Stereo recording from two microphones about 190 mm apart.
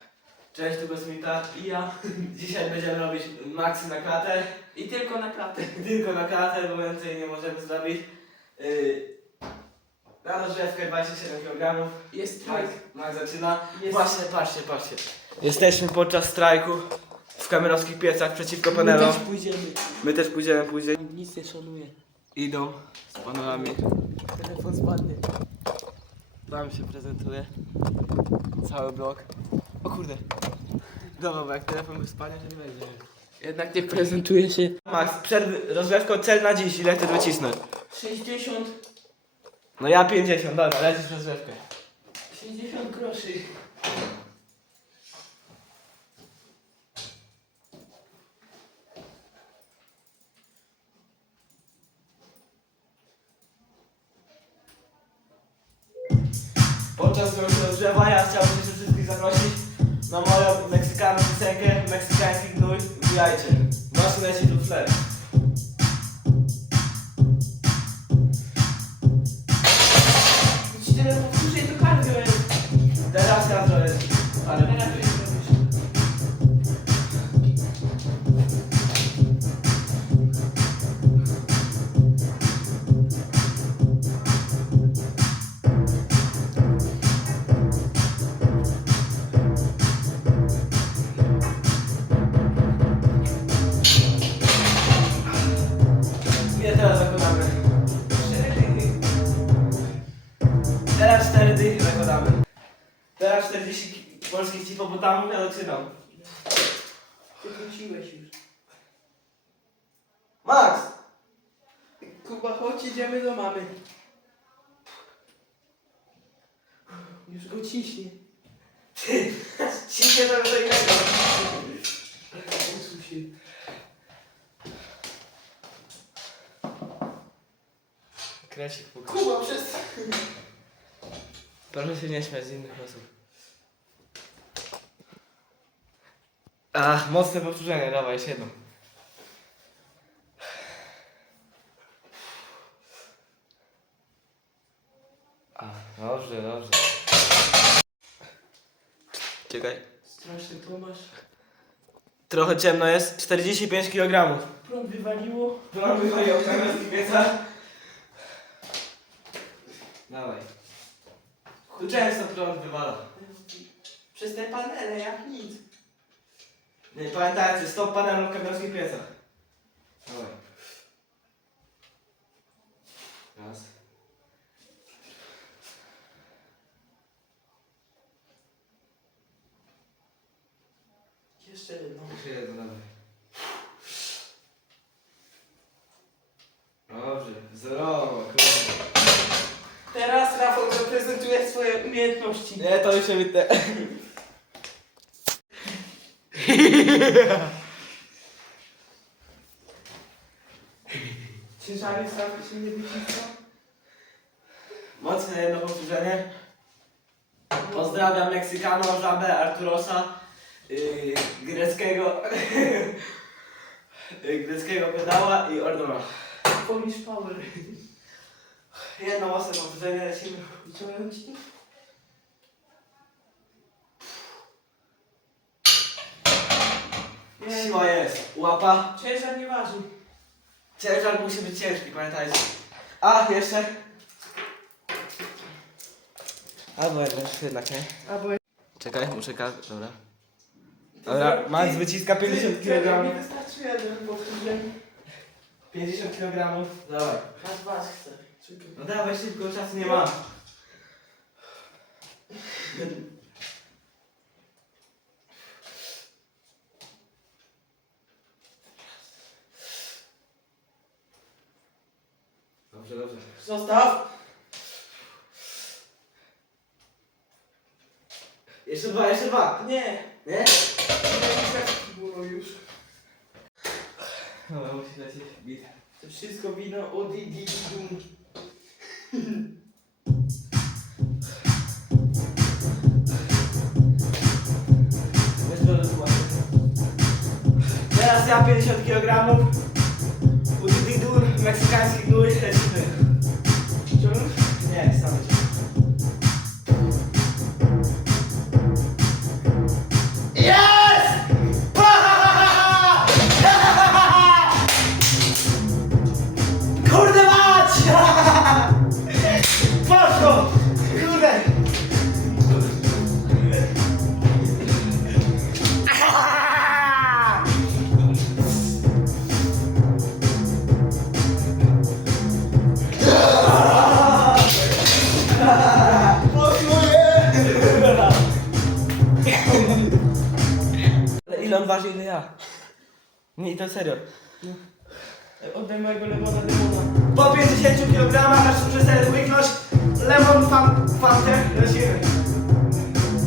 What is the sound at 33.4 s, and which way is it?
Speech, centre (ahead or behind).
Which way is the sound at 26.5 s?
10° left (ahead or behind).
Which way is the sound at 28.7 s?
25° right (ahead or behind).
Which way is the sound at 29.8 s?
20° left (ahead or behind).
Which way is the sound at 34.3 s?
25° right (ahead or behind).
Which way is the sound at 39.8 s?
5° left (ahead or behind).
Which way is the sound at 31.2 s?
20° left (ahead or behind).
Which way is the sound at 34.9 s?
5° right (ahead or behind).